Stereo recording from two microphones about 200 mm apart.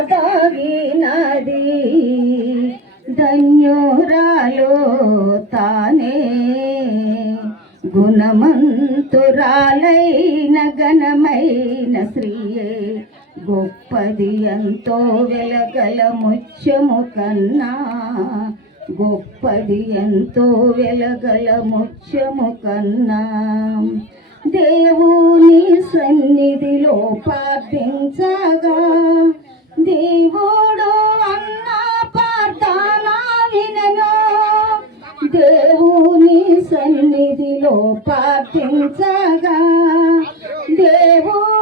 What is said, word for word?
తాగినది ధన్యురాలో తానే గుణమంతురాలైన ఘనమైన శ్రీయే గొప్పది ఎంతో వెలగల ముత్యము కన్నా గొప్పది ఎంతో వెలగల ముత్యము కన్నా దేవుని సన్నిధిలో ప్రార్థించగా దేవుడు అన్న ప్రార్థన వినెను దేవుని సన్నిధిలో ప్రార్థించగా దేవుడు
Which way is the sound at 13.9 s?
55° right (ahead or behind).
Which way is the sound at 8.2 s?
60° right (ahead or behind).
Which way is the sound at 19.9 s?
60° right (ahead or behind).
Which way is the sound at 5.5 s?
55° right (ahead or behind).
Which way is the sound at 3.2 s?
55° right (ahead or behind).